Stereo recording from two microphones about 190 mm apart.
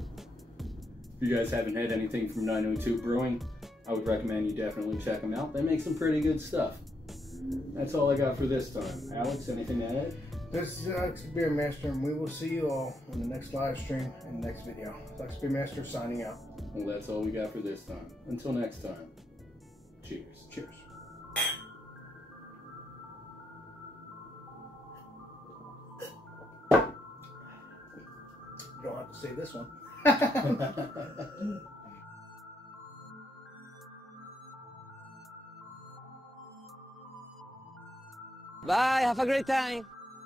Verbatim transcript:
If you guys haven't had anything from nine oh two Brewing, I would recommend you definitely check them out. They make some pretty good stuff. That's all I got for this time. Alex, anything to add? This is Alex Beer Master, and we will see you all in the next live stream and the next video. Alex Beer Master signing out. Well, that's all we got for this time. Until next time, cheers. Cheers. You don't have to say this one. Bye, have a great time.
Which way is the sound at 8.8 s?
Centre (ahead or behind).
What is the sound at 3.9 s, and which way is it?
Speech, centre (ahead or behind).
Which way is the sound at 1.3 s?
10° right (ahead or behind).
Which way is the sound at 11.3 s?
15° left (ahead or behind).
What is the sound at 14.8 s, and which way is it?
Speech, 20° left (ahead or behind).